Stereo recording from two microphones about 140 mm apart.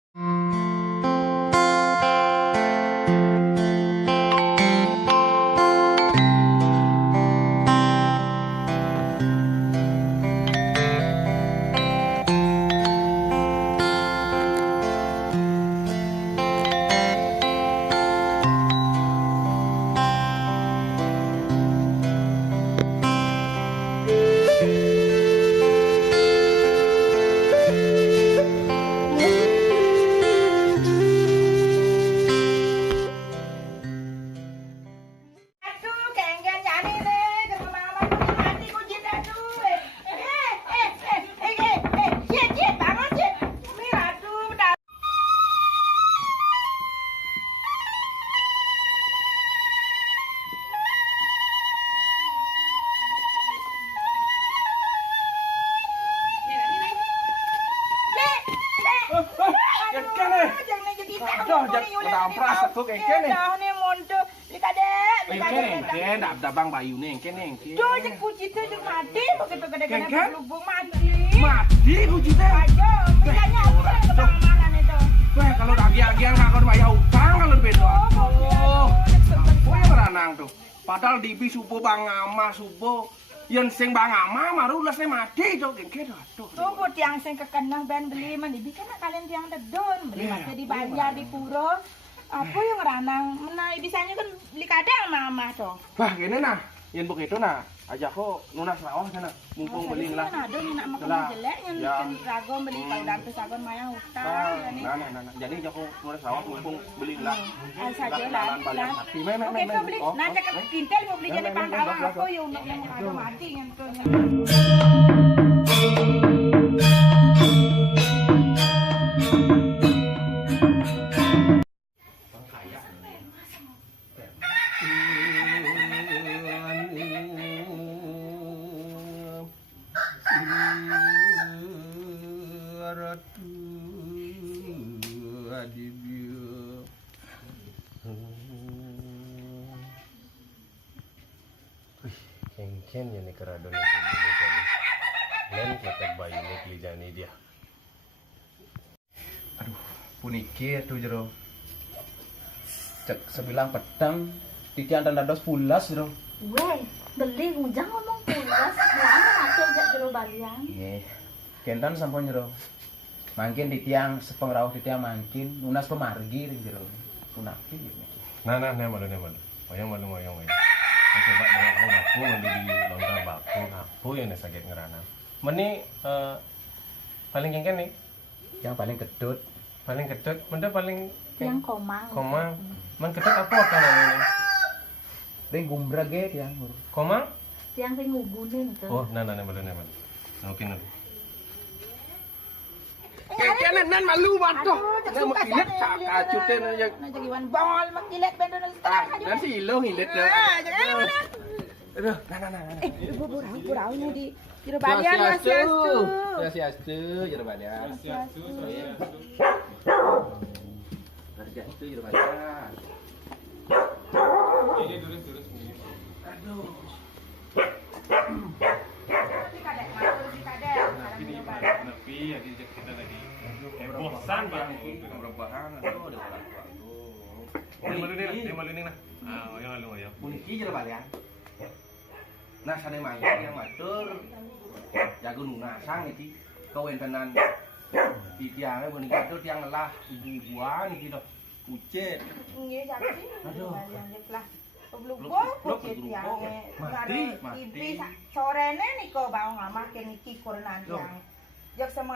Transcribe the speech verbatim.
Aku kayak kene. Daune monto, likadek, likadek. Kene ndak dabang bayu ning kene. Yo cek kucite cek mati, begitu gede-gede lubung mati. Mati kucite. Ayo, bisanya aku kan mangan itu. Weh, kalau agian-agian ngakon bayar utang kalau bedo. Oh. Kowe meranang tuh. Padahal dibi supo Bang Ama supo yen sing Bang Ama marulesne mati to kene. Aduh. Supo tiang sing kekenah ben beli men dibi kan kalian tiang dedon, beli masih dibayar di puro. Apa yang ranang, mana bisanya kan beli kadang mama toh. Wah gini nah, yang begitu nah, aja kok lunas rawah sana, mumpung beli lah. Ada nih nak makan jelek, yang ragon beli kalau dantus ragon maya utang. Nah nah nah, jadi aja kok lunas rawah mumpung beli lah. Saja lah. Oke kau beli, nanti kan kintel mau beli jadi pangkalan aku yang yang ada mati yang tu. Kengken ya nih keradon itu ini kan, lain kelihatan bayi nih kelijani dia. Aduh, punikir tuh jero. Cek sebilang pedang, titi anda nados pulas jero. Weh, beli ujang ngomong pulas, mana macam jak jero balian? Nih, kentan sampun jero. Mungkin di tiang sepengrauh di tiang mungkin lunas pemargi jero. Punaki. Nah nah nah malu nih malu, wayang malu wayang wayang. Coba dengan aku aku mandi di lontar baku aku yang sakit ngeranang. Meni uh, paling kengken nih, yang paling kedut, paling kedut, menda paling yang komang. Komang, men kedut apa kan ini? Ring gumbra ge tiang. Komang? Tiang sing ngugunin tuh. Oh, nah nah nah boleh nah boleh. Oke nanti. Kengken nan malu banget. Nama kilet tak kacutin aja. Nak jagiwan bol mak kilet benda nak. Nanti ilong kilet dah. Aduh, nah nah nah. Eh, burau burau nih di jero balian Swastiastu. Swastiastu jero balian. Swastiastu. Swastiastu jero balian. Ini turun-turun sendiri. Aduh. Kadek matur di kadek. Ini nepi ya kita lagi. Bosan bang, perubahan aduh ada orang tua. Ini malu nih, ini malu nih nah. Ah, yang lalu ya. Puniki jero balian. Nah, sane mangga yang matur jago nunasang iki. Kawentenan di tiangnya puniki itu tiang lelah ibu-ibuan iki to. Ucet. Nggih, jadi. Aduh. Lah. Blubuk ke tiangnya. Mati, mati. Sorene niko baong amah ke niki korenan tiang. Jok sama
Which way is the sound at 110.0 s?
5° left (ahead or behind).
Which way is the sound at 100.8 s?
5° left (ahead or behind).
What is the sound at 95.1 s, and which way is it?
Speech, 35° right (ahead or behind).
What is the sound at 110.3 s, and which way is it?
Speech, 10° right (ahead or behind).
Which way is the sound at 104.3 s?
5° right (ahead or behind).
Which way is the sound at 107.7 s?
5° right (ahead or behind).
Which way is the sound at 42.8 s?
Centre (ahead or behind).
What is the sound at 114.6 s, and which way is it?
Music, centre (ahead or behind).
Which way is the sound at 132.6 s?
Centre (ahead or behind).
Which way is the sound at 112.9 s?
25° right (ahead or behind).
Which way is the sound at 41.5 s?
5° left (ahead or behind).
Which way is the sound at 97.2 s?
5° left (ahead or behind).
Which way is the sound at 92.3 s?
20° right (ahead or behind).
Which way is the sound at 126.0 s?
Centre (ahead or behind).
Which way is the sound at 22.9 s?
Centre (ahead or behind).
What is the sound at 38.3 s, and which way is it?
Knock, 10° right (ahead or behind).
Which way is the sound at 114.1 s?
Centre (ahead or behind).